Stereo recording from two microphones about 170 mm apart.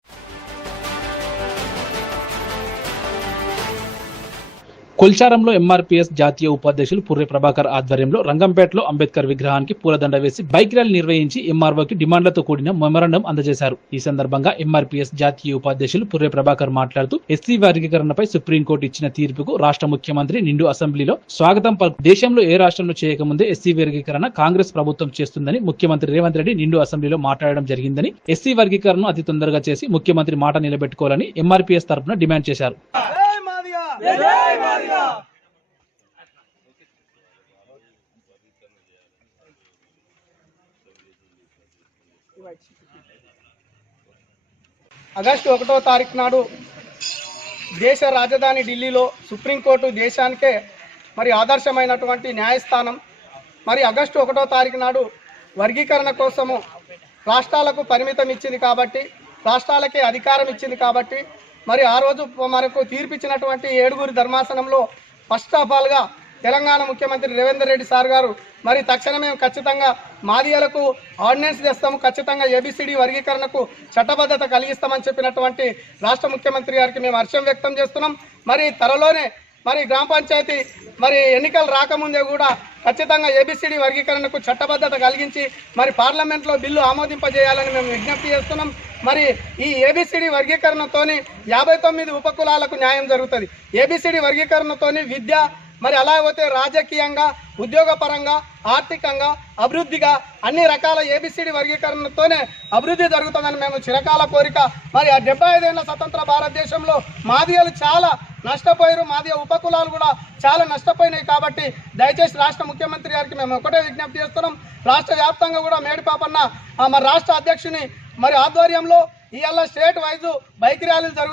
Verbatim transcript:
కొల్చారంలో MRPS జాతీయ ఉపాధ్యక్షులు పుర్రె ప్రభాకర్ ఆధ్వర్యంలో రంగంపేటలో అంబేద్కర్ విగ్రహానికి పూలదండ వేసి బైక్ ర్యాలీ నిర్వహించి ఎంఆర్ఓకి డిమాండ్లతో కూడిన మెమరాండం అందజేశారు. ఈ సందర్భంగా ఎంఆర్పీఎస్ జాతీయ ఉపాధ్యక్షులు పుర్రె ప్రభాకర్ మాట్లాడుతూ ఎస్సీ వర్గీకరణపై సుప్రీంకోర్టు ఇచ్చిన తీర్పుకు రాష్ట్ర ముఖ్యమంత్రి నిండు అసెంబ్లీలో స్వాగతం పలుకు దేశంలో ఏ రాష్ట్రంలో చేయకముందే ఎస్సీ వర్గీకరణ కాంగ్రెస్ ప్రభుత్వం చేస్తుందని ముఖ్యమంత్రి రేవంత్ రెడ్డి నిండు అసెంబ్లీలో మాట్లాడడం జరిగిందని, ఎస్సీ వర్గీకరణను అతి తొందరగా చేసి ముఖ్యమంత్రి మాట నిలబెట్టుకోవాలని ఎంఆర్పీఎస్ తరఫున డిమాండ్ చేశారు. ఆగస్టు ఒకటో తారీఖు నాడు దేశ రాజధాని ఢిల్లీలో సుప్రీంకోర్టు దేశానికే మరి ఆదర్శమైనటువంటి న్యాయస్థానం. మరి ఆగస్టు ఒకటో తారీఖు నాడు వర్గీకరణ కోసము రాష్ట్రాలకు పరిమితం ఇచ్చింది కాబట్టి, రాష్ట్రాలకే అధికారం ఇచ్చింది కాబట్టి, మరి ఆ రోజు మనకు తీర్పిచ్చినటువంటి ఏడుగురి ధర్మాసనంలో ఫస్ట్ ఆఫ్ ఆల్గా తెలంగాణ ముఖ్యమంత్రి రేవంత్ రెడ్డి సార్ గారు మరి తక్షణమే ఖచ్చితంగా మాదిగలకు ఆర్డినెన్స్ తెస్తాము, ఖచ్చితంగా ఏబిసిడి వర్గీకరణకు చట్టబద్ధత కలిగిస్తామని చెప్పినటువంటి రాష్ట్ర ముఖ్యమంత్రి గారికి మేము హర్షం వ్యక్తం చేస్తున్నాం. మరి త్వరలోనే మరి గ్రామ పంచాయతీ మరి ఎన్నికలు రాకముందే కూడా ఖచ్చితంగా ఏబిసిడి వర్గీకరణకు చట్టబద్ధత కలిగించి మరి పార్లమెంట్లో బిల్లు ఆమోదింపజేయాలని మేము విజ్ఞప్తి చేస్తున్నాం. మరి ఈ ఏబిసిడి వర్గీకరణతోని యాభై తొమ్మిది ఉపకులాలకు న్యాయం జరుగుతుంది. ఏబిసిడి వర్గీకరణతోని విద్య మరి అలాగే రాజకీయంగా, ఉద్యోగపరంగా, ఆర్థికంగా, అభివృద్ధిగా అన్ని రకాల ఏబిసిడి వర్గీకరణతోనే అభివృద్ధి జరుగుతుందని మేము చిరకాల కోరిక. మరి ఆ డెబ్బై ఐదేళ్ల స్వతంత్ర భారతదేశంలో మాదిగలు చాలా నష్టపోయారు, మాదిగ ఉపకులాలు కూడా చాలా నష్టపోయినాయి. కాబట్టి దయచేసి రాష్ట్ర ముఖ్యమంత్రి గారికి మేము ఒకటే విజ్ఞప్తి చేస్తున్నాం. రాష్ట్ర వ్యాప్తంగా కూడా మేడిపాపన్న మరి రాష్ట్ర అధ్యక్షుని మరి ఆధ్వర్యంలో ఇవాళ స్టేట్ వైజు బైక్ ర్యాలీలు జరుగుతాయి.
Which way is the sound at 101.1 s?
5° left (ahead or behind).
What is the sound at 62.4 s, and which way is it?
A man's voice, 5° left (ahead or behind).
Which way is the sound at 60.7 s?
30° left (ahead or behind).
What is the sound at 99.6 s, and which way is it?
A woman's voice, 5° left (ahead or behind).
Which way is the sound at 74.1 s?
30° left (ahead or behind).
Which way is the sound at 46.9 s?
55° left (ahead or behind).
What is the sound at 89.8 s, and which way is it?
A woman's voice, 5° left (ahead or behind).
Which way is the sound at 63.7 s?
30° left (ahead or behind).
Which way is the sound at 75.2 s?
5° left (ahead or behind).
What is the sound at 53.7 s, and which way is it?
A man's voice, 30° left (ahead or behind).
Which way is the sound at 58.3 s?
30° left (ahead or behind).